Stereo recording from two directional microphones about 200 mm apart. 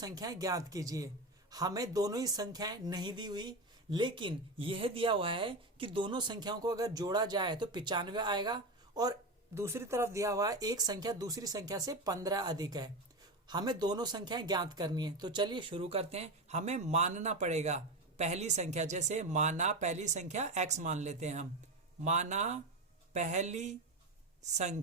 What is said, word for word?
संख्याएं ज्ञात कीजिए। हमें दोनों ही संख्याएं नहीं दी हुई, लेकिन यह दिया हुआ है कि दोनों संख्याओं को अगर जोड़ा जाए तो पिचानवे आएगा, और दूसरी तरफ दिया हुआ है एक संख्या दूसरी संख्या से पंद्रह अधिक है। हमें दोनों संख्याएं ज्ञात करनी है। तो चलिए शुरू करते हैं। हमें मानना पड़ेगा पहली संख्या, जैसे माना पहली संख्या x मान लेते हैं हम, माना पहली संख्या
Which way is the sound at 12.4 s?
20° right (ahead or behind).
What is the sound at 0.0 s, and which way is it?
Speech, 20° right (ahead or behind).